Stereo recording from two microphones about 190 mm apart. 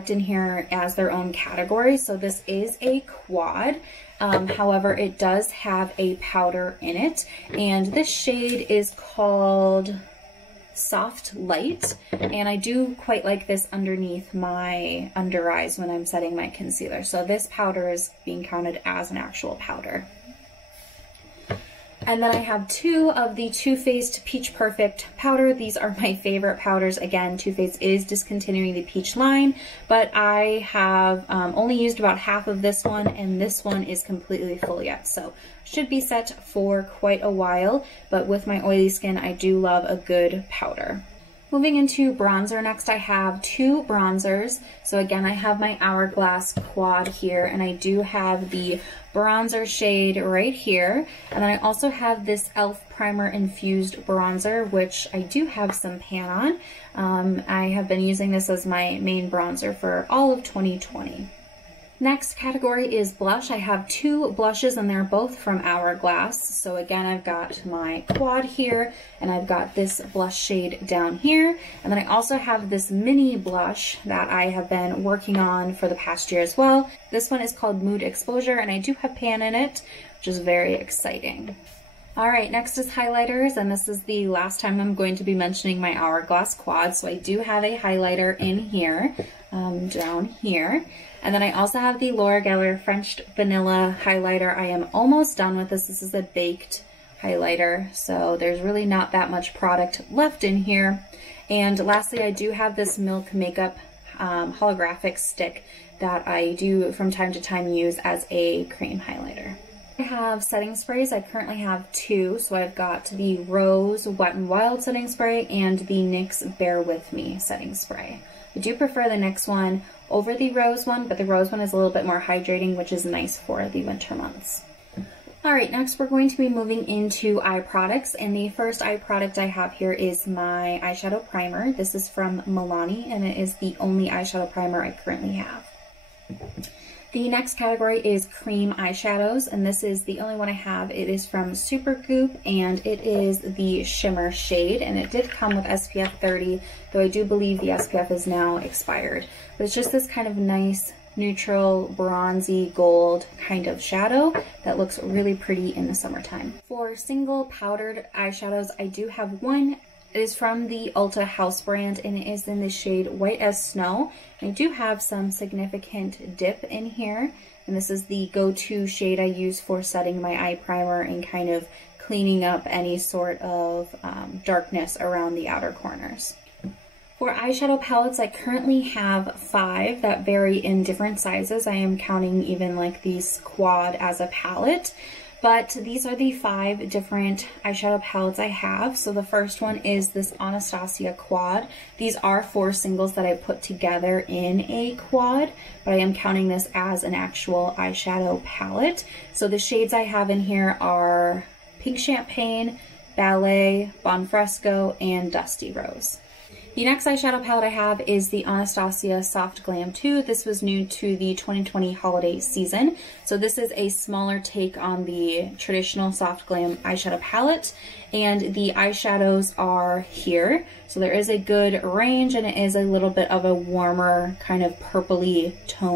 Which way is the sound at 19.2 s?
20° left (ahead or behind).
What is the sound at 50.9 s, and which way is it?
Speech, 35° left (ahead or behind).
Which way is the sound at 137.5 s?
35° left (ahead or behind).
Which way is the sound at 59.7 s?
30° left (ahead or behind).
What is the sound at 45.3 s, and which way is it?
Speech, 35° left (ahead or behind).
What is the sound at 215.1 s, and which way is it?
Speech, 10° left (ahead or behind).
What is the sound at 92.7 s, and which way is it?
A woman's voice, 35° left (ahead or behind).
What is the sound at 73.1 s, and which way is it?
Speech, 10° left (ahead or behind).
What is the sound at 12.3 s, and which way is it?
Speech, 35° left (ahead or behind).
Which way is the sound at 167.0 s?
40° left (ahead or behind).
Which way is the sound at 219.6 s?
30° left (ahead or behind).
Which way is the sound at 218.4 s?
10° left (ahead or behind).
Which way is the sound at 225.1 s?
10° left (ahead or behind).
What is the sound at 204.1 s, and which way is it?
Speech, 35° left (ahead or behind).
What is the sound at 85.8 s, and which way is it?
Speech, 45° left (ahead or behind).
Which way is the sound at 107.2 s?
45° left (ahead or behind).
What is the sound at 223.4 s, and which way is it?
Speech, 30° left (ahead or behind).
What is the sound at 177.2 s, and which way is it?
Speech, 35° left (ahead or behind).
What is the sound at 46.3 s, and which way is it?
Speech, 20° left (ahead or behind).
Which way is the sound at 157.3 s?
35° left (ahead or behind).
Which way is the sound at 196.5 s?
35° left (ahead or behind).